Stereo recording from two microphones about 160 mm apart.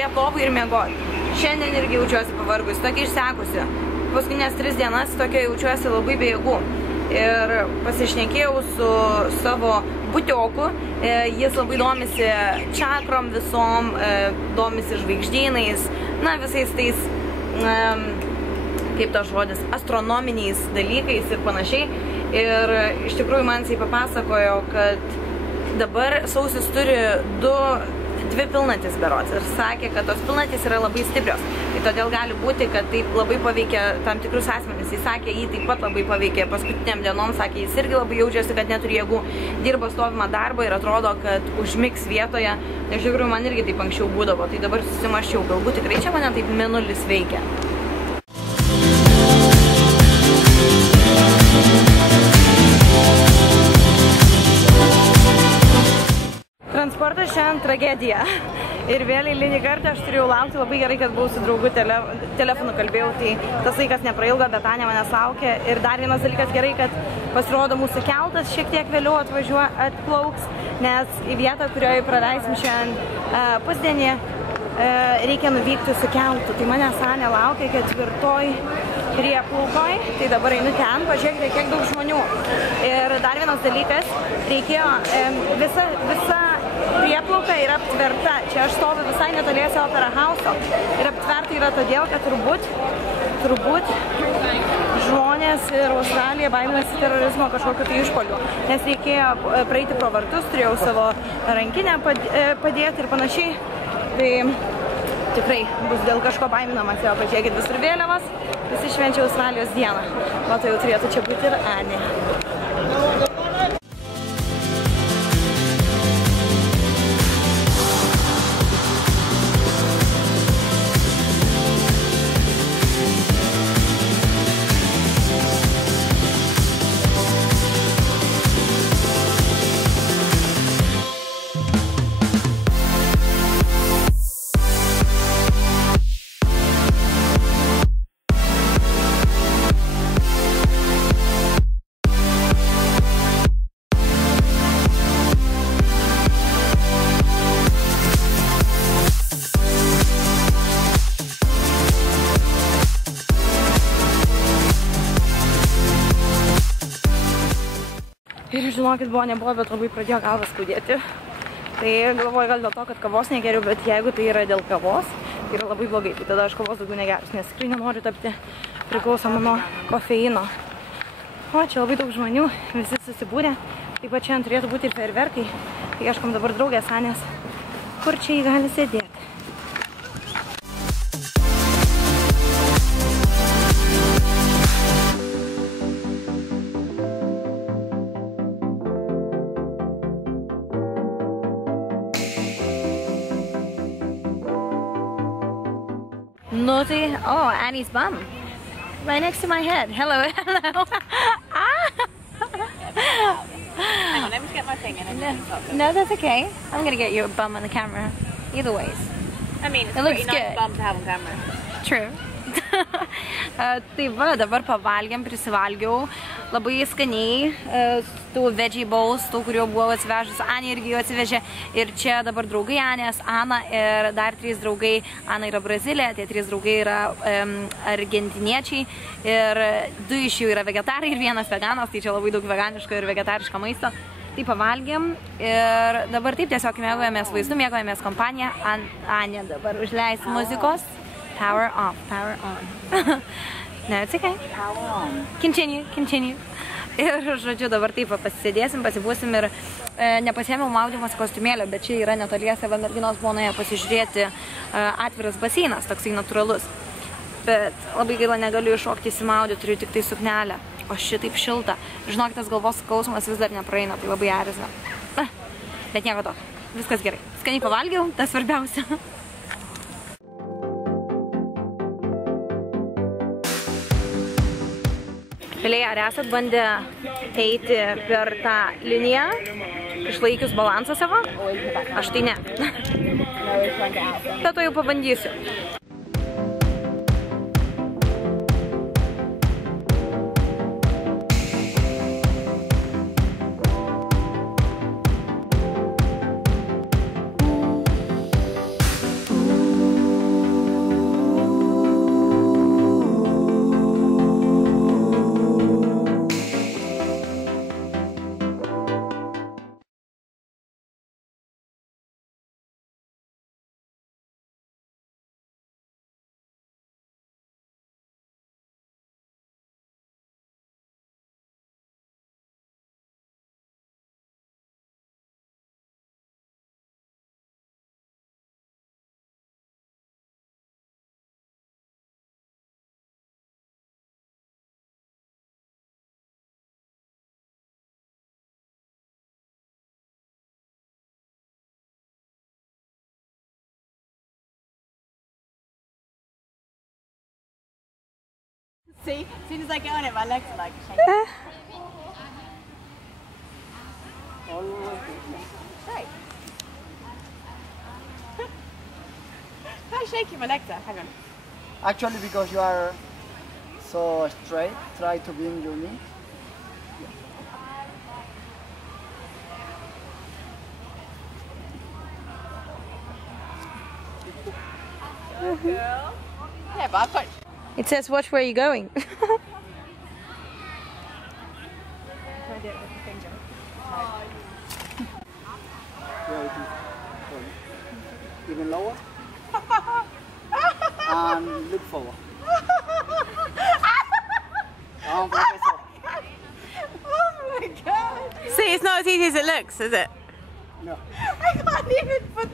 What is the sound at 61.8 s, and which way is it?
Speech, 45° left (ahead or behind).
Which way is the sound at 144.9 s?
Centre (ahead or behind).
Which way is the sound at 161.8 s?
35° left (ahead or behind).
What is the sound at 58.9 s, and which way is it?
Speech, 45° left (ahead or behind).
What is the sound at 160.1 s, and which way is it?
Speech, 45° left (ahead or behind).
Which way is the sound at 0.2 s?
Centre (ahead or behind).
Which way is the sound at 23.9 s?
5° right (ahead or behind).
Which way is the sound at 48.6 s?
Centre (ahead or behind).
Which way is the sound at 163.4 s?
45° left (ahead or behind).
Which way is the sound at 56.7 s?
40° left (ahead or behind).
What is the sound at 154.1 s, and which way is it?
Music, centre (ahead or behind).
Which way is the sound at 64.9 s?
40° left (ahead or behind).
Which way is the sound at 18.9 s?
Centre (ahead or behind).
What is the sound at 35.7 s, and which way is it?
Speech, centre (ahead or behind).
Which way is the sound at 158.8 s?
35° left (ahead or behind).